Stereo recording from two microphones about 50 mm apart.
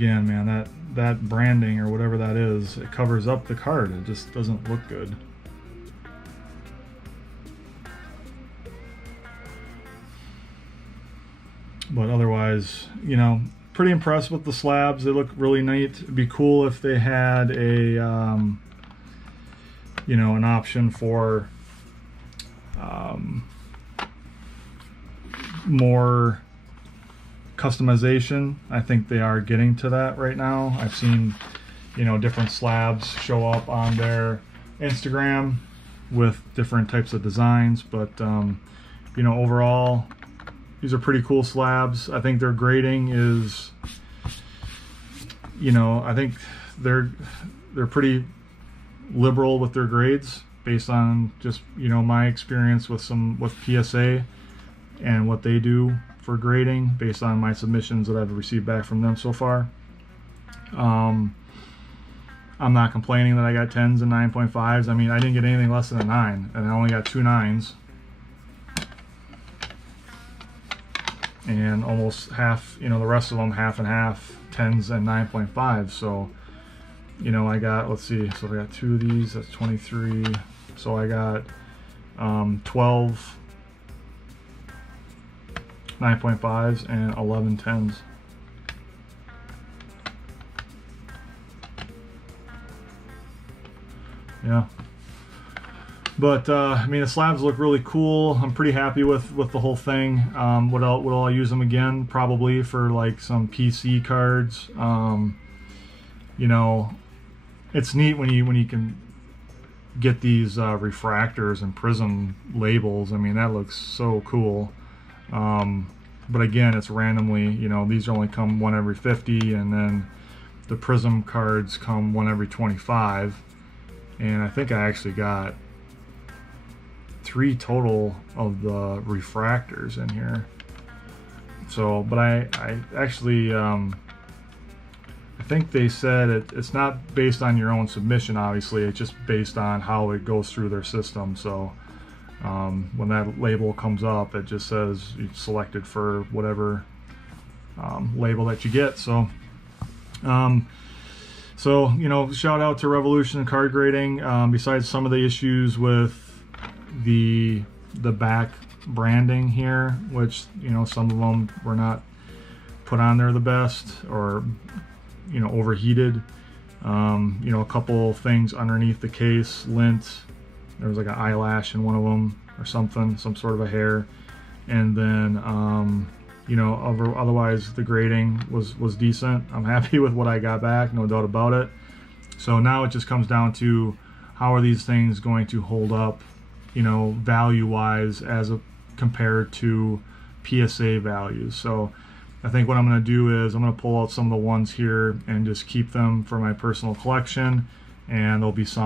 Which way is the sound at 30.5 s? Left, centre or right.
Left.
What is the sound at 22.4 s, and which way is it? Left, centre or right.
Typing, centre.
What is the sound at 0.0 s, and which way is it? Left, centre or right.
Speech, centre.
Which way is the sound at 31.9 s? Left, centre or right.
Centre.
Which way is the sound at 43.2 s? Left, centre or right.
Left.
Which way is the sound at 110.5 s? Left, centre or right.
Centre.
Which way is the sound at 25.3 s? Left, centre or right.
Left.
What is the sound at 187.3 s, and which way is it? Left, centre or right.
Speech, centre.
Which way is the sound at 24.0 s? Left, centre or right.
Centre.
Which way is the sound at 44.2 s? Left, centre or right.
Left.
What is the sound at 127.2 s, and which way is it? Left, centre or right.
Speech, centre.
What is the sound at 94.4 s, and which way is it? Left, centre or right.
Speech, centre.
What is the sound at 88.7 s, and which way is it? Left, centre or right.
Music, left.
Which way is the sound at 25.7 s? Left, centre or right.
Centre.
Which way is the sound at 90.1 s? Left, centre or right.
Left.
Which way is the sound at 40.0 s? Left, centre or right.
Centre.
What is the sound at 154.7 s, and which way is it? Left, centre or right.
Speech, centre.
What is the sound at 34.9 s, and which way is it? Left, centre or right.
Speech, centre.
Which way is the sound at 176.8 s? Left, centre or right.
Centre.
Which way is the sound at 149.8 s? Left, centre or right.
Centre.